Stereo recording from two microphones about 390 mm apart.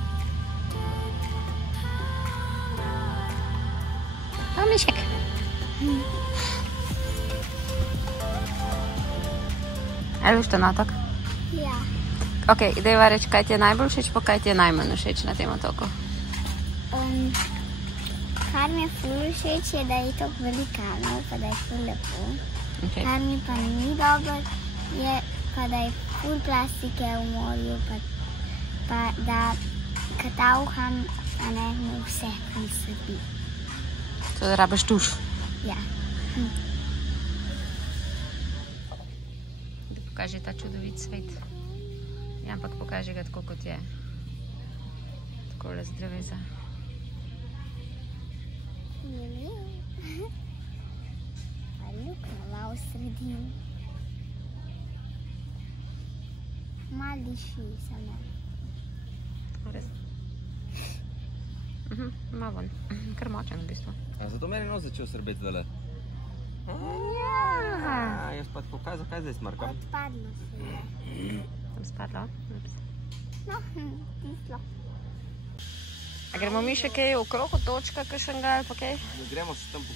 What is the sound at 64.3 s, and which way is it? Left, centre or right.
Speech, left.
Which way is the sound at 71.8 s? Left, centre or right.
Centre.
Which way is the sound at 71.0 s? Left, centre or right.
Left.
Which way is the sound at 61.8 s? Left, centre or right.
Centre.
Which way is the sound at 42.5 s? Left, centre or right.
Centre.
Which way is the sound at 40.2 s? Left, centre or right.
Centre.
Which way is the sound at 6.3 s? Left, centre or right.
Centre.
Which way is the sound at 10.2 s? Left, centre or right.
Centre.